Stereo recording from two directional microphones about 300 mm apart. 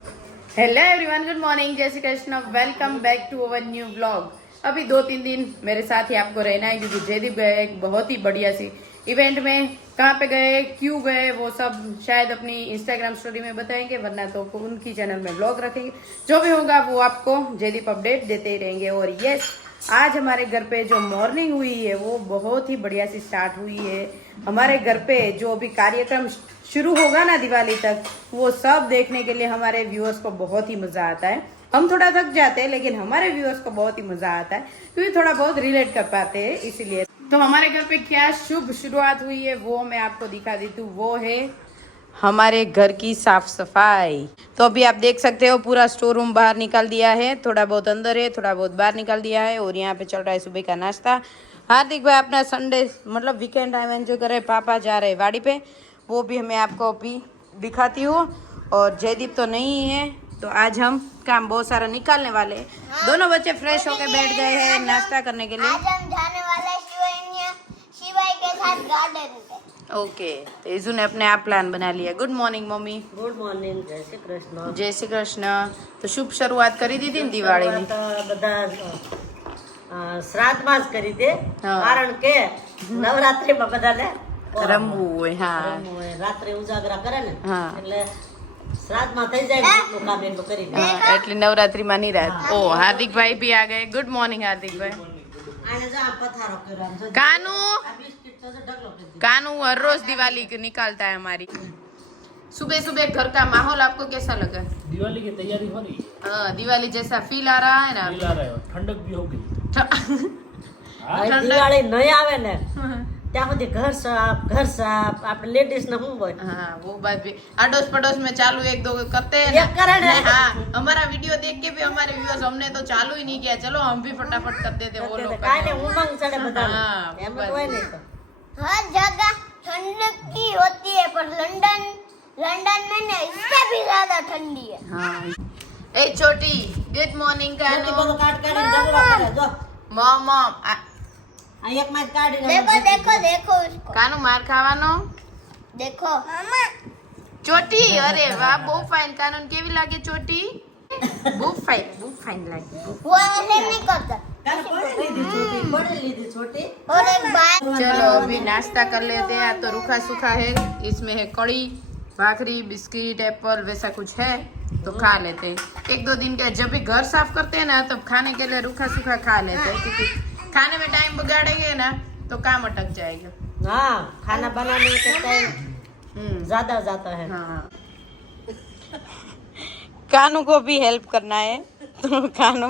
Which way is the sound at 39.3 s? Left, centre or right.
Centre.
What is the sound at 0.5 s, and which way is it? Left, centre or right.
Speech, centre.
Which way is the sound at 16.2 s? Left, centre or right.
Centre.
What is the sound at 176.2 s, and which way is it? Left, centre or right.
A woman's voice, centre.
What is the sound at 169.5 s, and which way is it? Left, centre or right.
A child's voice, right.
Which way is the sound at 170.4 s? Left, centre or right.
Centre.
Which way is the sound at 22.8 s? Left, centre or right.
Centre.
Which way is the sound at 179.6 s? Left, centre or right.
Centre.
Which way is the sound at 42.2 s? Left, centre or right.
Centre.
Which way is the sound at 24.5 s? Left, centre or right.
Centre.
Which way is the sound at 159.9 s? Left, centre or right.
Centre.